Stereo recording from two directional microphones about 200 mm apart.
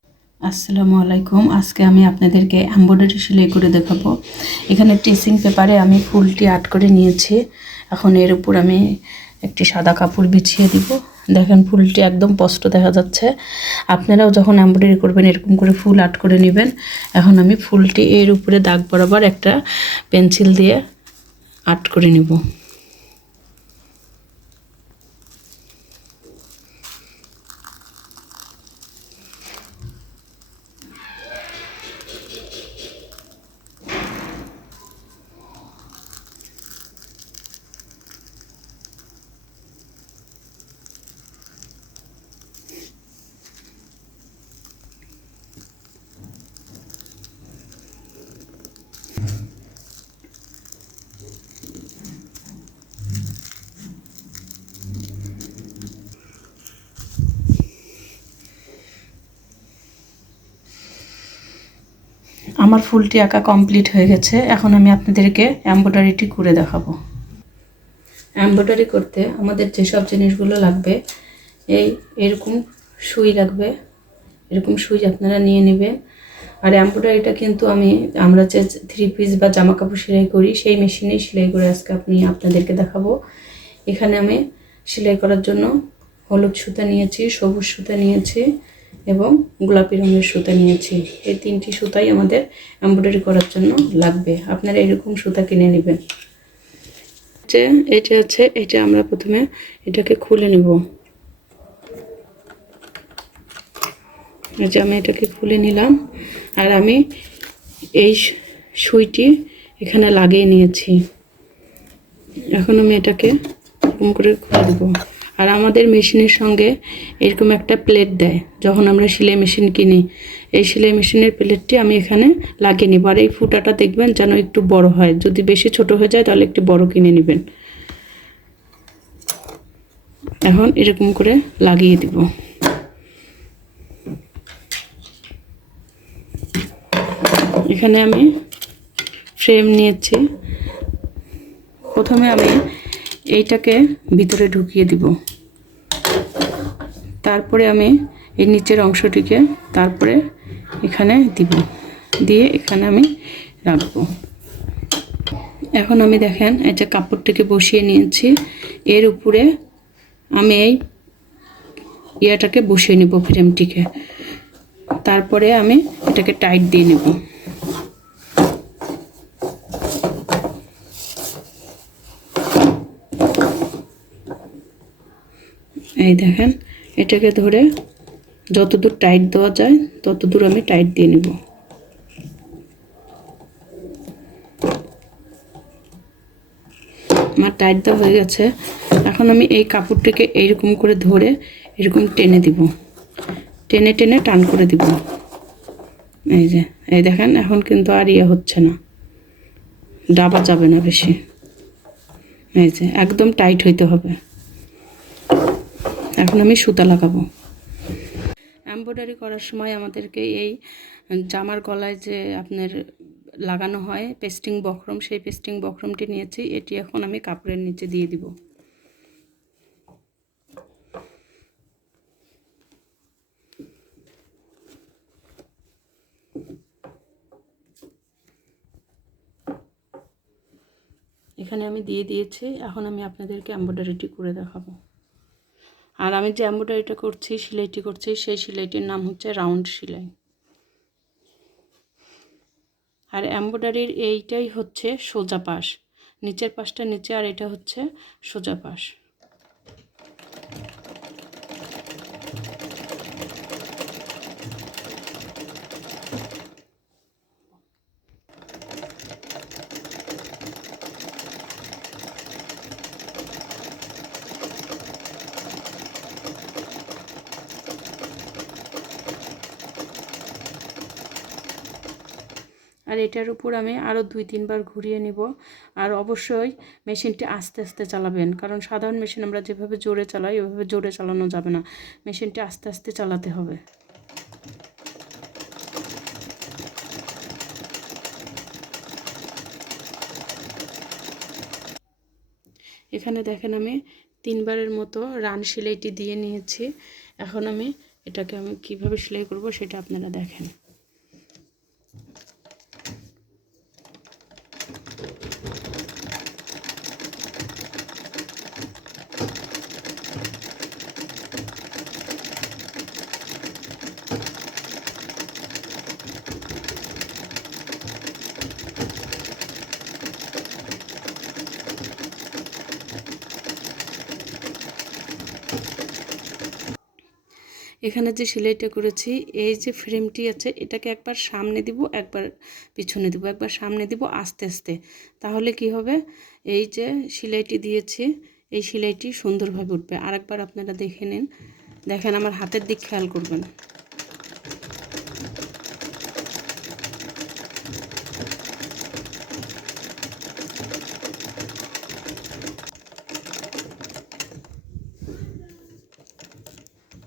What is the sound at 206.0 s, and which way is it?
Speech, 45° right (ahead or behind).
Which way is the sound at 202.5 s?
45° right (ahead or behind).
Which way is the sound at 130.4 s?
40° right (ahead or behind).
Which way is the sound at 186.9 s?
45° right (ahead or behind).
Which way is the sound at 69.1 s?
45° right (ahead or behind).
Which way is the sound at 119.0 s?
45° right (ahead or behind).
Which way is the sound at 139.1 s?
40° right (ahead or behind).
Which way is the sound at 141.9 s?
55° right (ahead or behind).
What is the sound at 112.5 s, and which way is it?
Speech, 40° right (ahead or behind).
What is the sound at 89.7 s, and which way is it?
Speech, 45° right (ahead or behind).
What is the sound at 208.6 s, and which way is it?
Speech, 50° right (ahead or behind).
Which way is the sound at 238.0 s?
25° right (ahead or behind).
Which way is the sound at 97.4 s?
45° right (ahead or behind).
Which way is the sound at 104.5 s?
40° right (ahead or behind).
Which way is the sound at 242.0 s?
40° right (ahead or behind).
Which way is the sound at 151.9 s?
55° right (ahead or behind).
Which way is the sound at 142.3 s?
40° right (ahead or behind).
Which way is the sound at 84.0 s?
50° right (ahead or behind).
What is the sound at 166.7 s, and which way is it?
Speech, 50° right (ahead or behind).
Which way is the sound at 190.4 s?
50° right (ahead or behind).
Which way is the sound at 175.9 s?
50° right (ahead or behind).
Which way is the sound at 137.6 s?
40° right (ahead or behind).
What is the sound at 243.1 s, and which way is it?
Speech, 30° right (ahead or behind).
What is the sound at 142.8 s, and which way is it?
Speech, 50° right (ahead or behind).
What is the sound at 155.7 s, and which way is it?
Speech, 50° right (ahead or behind).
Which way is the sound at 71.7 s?
50° right (ahead or behind).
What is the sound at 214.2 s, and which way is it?
Speech, 50° right (ahead or behind).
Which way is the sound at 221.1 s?
55° right (ahead or behind).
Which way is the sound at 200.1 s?
40° right (ahead or behind).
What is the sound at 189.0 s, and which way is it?
Speech, 45° right (ahead or behind).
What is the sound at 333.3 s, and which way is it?
Speech, 45° right (ahead or behind).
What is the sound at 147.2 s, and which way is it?
Speech, 50° right (ahead or behind).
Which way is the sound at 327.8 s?
45° right (ahead or behind).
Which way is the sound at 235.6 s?
35° right (ahead or behind).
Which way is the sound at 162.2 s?
50° right (ahead or behind).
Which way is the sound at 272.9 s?
60° right (ahead or behind).